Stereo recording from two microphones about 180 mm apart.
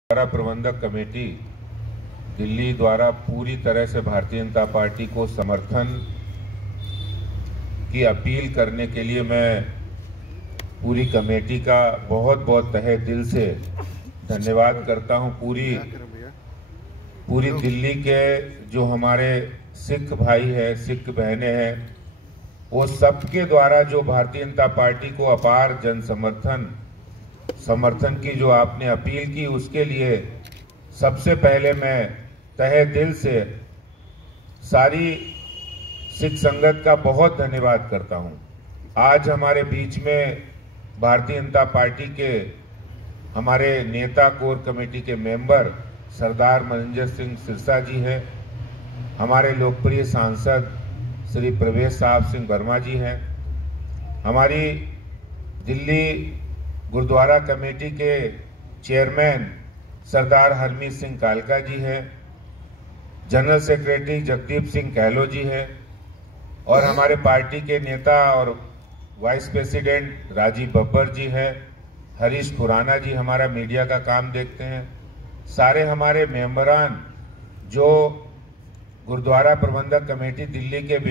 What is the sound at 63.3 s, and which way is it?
A man's voice, 55° right (ahead or behind).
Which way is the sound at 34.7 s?
55° right (ahead or behind).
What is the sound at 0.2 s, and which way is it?
A man's voice, 60° right (ahead or behind).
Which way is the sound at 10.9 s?
55° right (ahead or behind).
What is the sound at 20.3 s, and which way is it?
A man's voice, 55° right (ahead or behind).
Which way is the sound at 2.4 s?
55° right (ahead or behind).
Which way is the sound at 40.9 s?
55° right (ahead or behind).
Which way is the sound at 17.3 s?
55° right (ahead or behind).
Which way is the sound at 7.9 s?
55° right (ahead or behind).